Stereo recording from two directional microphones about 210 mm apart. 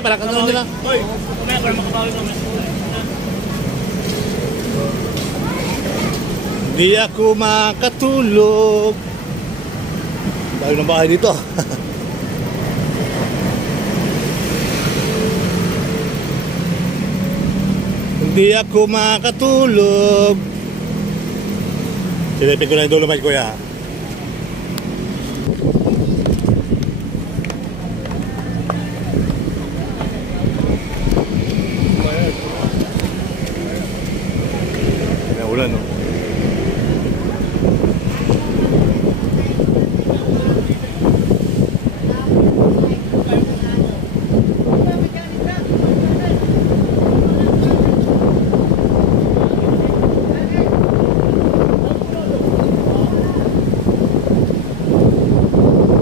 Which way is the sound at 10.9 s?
25° right (ahead or behind).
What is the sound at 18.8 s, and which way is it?
Mantra, 35° right (ahead or behind).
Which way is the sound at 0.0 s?
25° right (ahead or behind).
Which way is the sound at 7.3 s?
25° right (ahead or behind).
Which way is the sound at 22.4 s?
30° right (ahead or behind).